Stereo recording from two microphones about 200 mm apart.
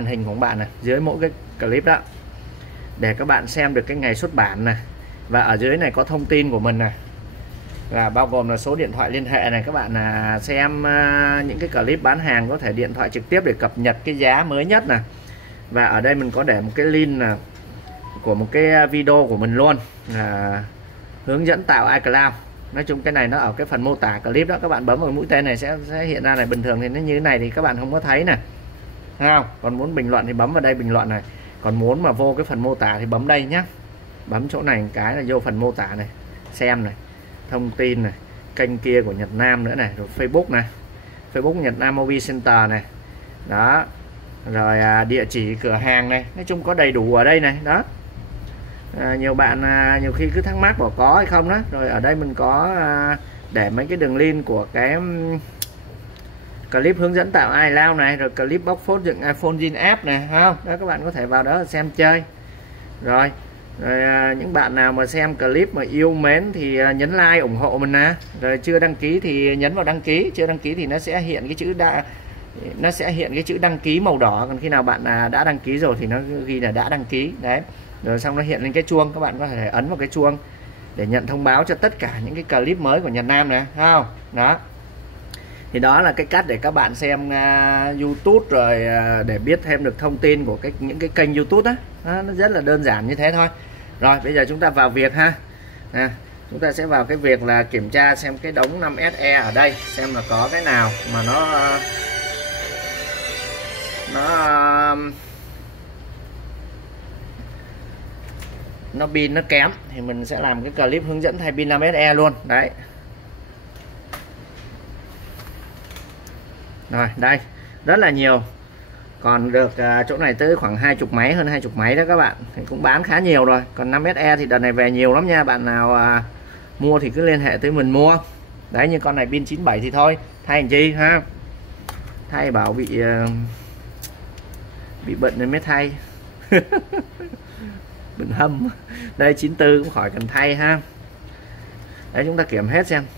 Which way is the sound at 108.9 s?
60° right (ahead or behind).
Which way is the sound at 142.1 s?
60° right (ahead or behind).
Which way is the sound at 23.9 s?
50° right (ahead or behind).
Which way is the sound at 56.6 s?
55° right (ahead or behind).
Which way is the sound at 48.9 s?
50° right (ahead or behind).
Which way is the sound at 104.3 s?
60° right (ahead or behind).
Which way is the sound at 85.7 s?
55° right (ahead or behind).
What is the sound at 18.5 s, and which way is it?
Speech, 55° right (ahead or behind).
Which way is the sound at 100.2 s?
35° right (ahead or behind).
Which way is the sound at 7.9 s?
40° right (ahead or behind).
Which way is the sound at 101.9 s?
35° right (ahead or behind).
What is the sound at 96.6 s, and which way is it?
Speech, 60° right (ahead or behind).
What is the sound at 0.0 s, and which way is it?
Speech, 40° right (ahead or behind).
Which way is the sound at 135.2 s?
60° right (ahead or behind).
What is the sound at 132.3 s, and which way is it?
Speech, 55° right (ahead or behind).